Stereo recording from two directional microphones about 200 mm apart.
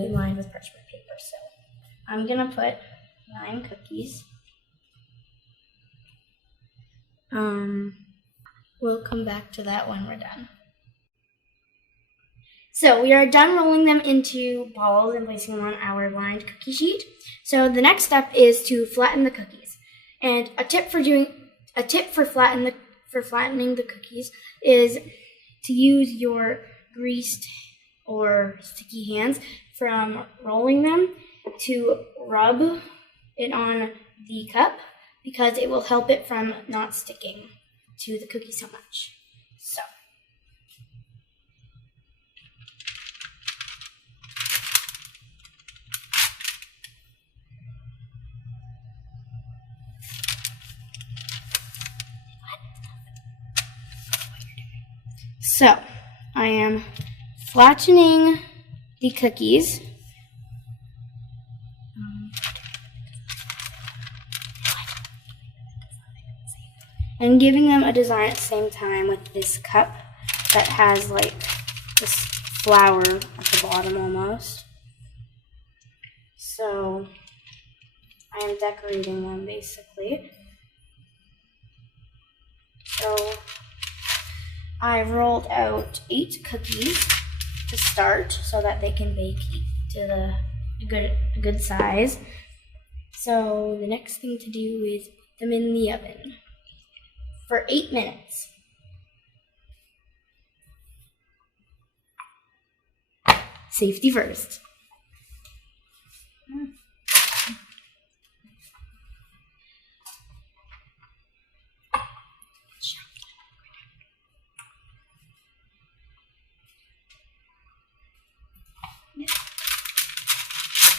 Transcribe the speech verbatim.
lined with parchment paper. So I'm gonna put nine cookies. Um, we'll come back to that when we're done. So we are done rolling them into balls and placing them on our lined cookie sheet. So the next step is to flatten the cookies. And a tip for doing a tip for flatten the for flattening the cookies is to use your greased or sticky hands from rolling them to rub it on the cup, because it will help it from not sticking to the cookie so much. So So, I am flattening the cookies. And giving them a design at the same time with this cup that has like this flower at the bottom almost. So, I am decorating them basically. So, I rolled out eight cookies to start so that they can bake to the a good a good size. So the next thing to do is put them in the oven for eight minutes. Safety first.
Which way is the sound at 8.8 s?
25° left (ahead or behind).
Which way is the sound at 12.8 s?
15° left (ahead or behind).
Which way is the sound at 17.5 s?
20° left (ahead or behind).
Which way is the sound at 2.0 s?
25° left (ahead or behind).